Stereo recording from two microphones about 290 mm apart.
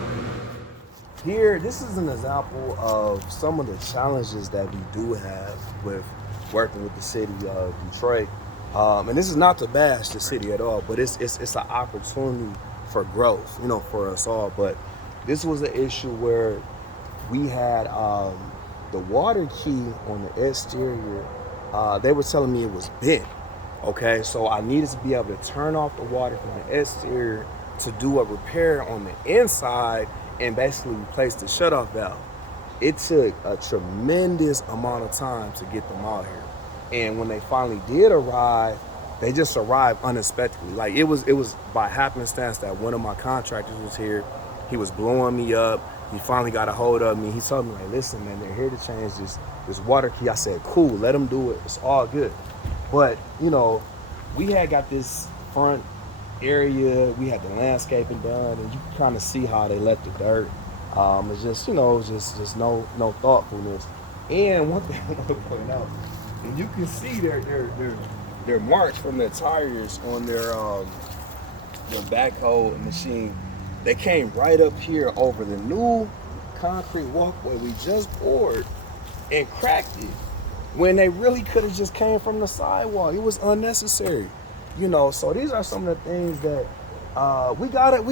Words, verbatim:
Here, this is an example of some of the challenges that we do have with working with the city of Detroit. Um, and this is not to bash the city at all, but it's, it's, it's an opportunity for growth, you know, for us all. But this was an issue where we had um, the water key on the exterior. Uh, they were telling me it was bent. Okay, so I needed to be able to turn off the water from the exterior to do a repair on the inside and basically replace the shutoff valve. It took a tremendous amount of time to get them out here. And when they finally did arrive, they just arrived unexpectedly. Like it was, it was by happenstance that one of my contractors was here. He was blowing me up. He finally got a hold of me. He told me, like, listen, man, they're here to change this, this water key. I said, cool, let them do it. It's all good. But, you know, we had got this front area, we had the landscaping done, and you can kind of see how they let the dirt. Um, it's just, you know, just just no no thoughtfulness. And one thing I want to point out, and you can see their their their their marks from their tires on their um their backhoe machine. They came right up here over the new concrete walkway we just poured and cracked it, when they really could have just came from the sidewalk. It was unnecessary, you know. So these are some of the things that uh, we gotta we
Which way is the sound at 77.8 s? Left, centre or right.
Left.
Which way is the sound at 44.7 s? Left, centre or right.
Centre.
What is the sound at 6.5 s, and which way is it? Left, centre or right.
Speech, centre.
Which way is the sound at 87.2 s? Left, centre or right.
Centre.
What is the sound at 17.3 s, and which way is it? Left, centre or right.
Speech, centre.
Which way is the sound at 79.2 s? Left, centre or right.
Left.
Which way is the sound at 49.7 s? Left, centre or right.
Centre.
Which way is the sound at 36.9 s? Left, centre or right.
Centre.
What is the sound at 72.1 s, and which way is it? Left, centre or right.
Speech, right.